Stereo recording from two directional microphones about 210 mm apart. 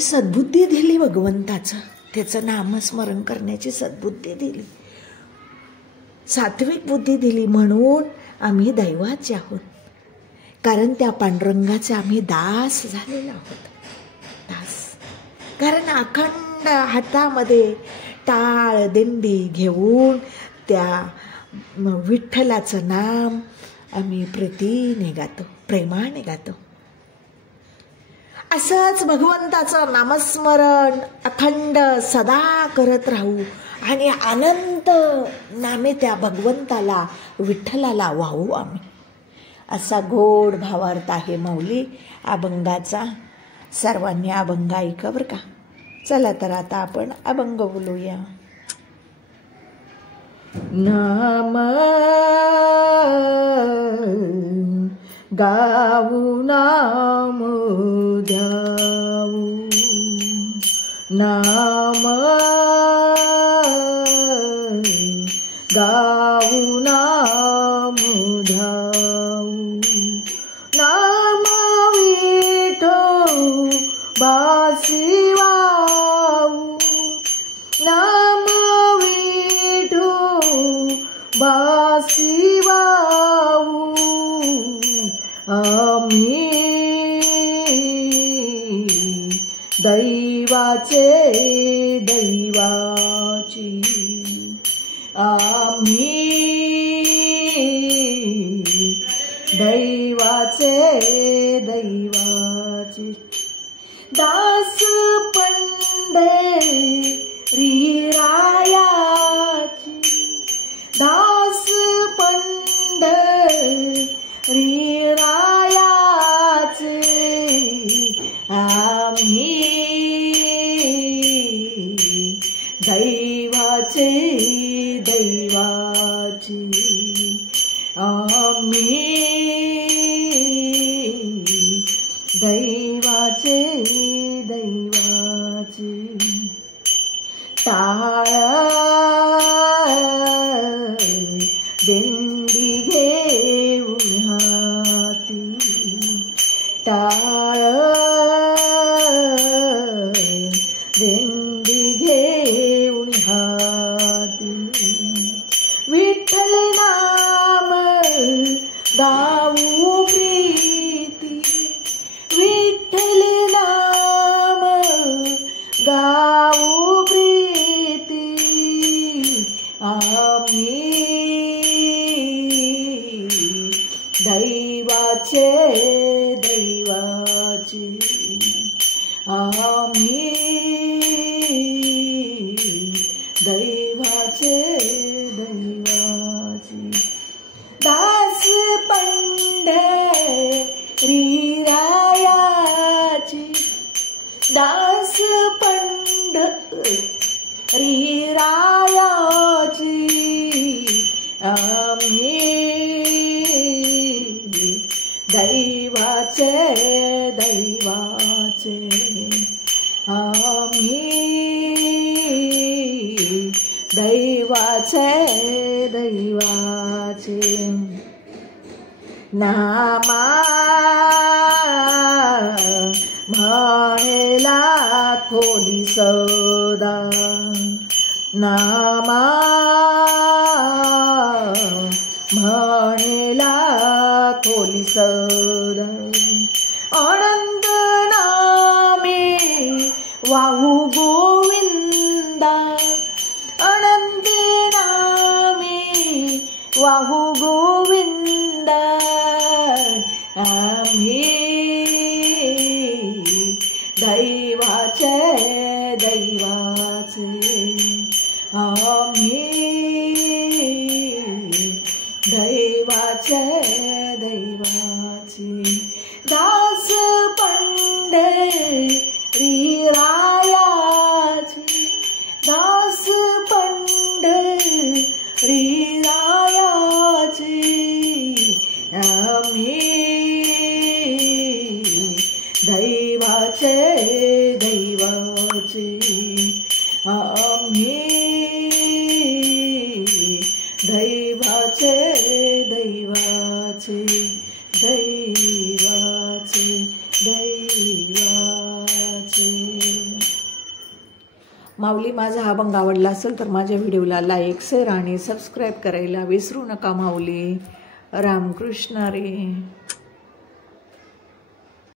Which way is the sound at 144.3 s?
20° left (ahead or behind).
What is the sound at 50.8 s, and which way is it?
Music, 25° left (ahead or behind).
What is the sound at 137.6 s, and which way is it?
Mantra, 25° left (ahead or behind).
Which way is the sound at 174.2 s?
30° left (ahead or behind).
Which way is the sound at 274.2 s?
30° left (ahead or behind).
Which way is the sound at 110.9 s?
25° left (ahead or behind).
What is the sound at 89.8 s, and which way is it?
Music, 25° left (ahead or behind).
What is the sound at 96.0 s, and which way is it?
Music, 30° left (ahead or behind).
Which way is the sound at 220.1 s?
20° left (ahead or behind).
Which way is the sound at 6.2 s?
45° left (ahead or behind).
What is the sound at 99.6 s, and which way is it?
Music, 25° left (ahead or behind).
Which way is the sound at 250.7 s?
30° left (ahead or behind).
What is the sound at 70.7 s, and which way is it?
Music, 20° left (ahead or behind).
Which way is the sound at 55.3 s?
20° left (ahead or behind).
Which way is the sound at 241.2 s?
25° left (ahead or behind).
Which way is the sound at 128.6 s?
30° left (ahead or behind).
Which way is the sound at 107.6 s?
25° left (ahead or behind).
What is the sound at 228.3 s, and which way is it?
Music, 20° left (ahead or behind).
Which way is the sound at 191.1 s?
25° left (ahead or behind).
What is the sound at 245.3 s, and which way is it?
Music, 30° left (ahead or behind).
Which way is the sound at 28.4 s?
40° left (ahead or behind).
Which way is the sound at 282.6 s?
30° left (ahead or behind).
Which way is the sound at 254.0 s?
30° left (ahead or behind).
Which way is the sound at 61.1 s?
25° left (ahead or behind).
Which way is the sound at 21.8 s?
45° left (ahead or behind).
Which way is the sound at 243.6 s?
15° left (ahead or behind).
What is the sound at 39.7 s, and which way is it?
A woman's voice, 25° left (ahead or behind).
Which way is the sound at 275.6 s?
35° left (ahead or behind).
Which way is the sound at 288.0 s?
30° left (ahead or behind).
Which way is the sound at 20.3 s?
45° left (ahead or behind).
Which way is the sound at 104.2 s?
25° left (ahead or behind).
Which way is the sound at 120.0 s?
30° left (ahead or behind).